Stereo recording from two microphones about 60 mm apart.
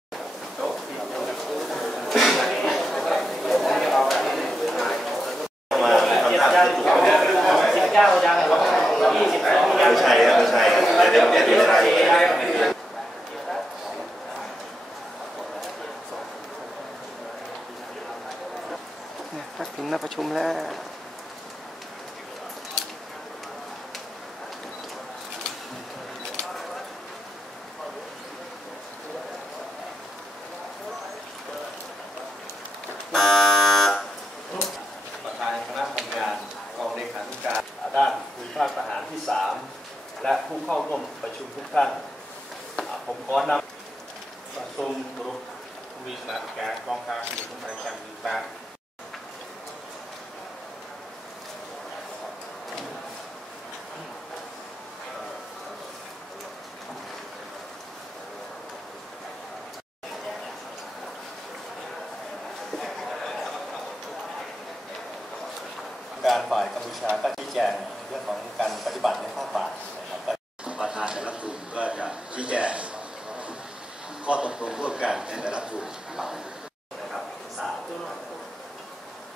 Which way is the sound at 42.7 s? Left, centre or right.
Centre.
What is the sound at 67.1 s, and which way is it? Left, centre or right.
Speech, centre.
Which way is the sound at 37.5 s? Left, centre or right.
Centre.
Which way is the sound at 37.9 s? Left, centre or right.
Centre.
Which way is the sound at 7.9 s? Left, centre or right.
Centre.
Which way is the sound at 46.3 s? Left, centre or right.
Centre.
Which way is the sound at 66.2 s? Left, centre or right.
Centre.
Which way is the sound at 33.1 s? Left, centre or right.
Centre.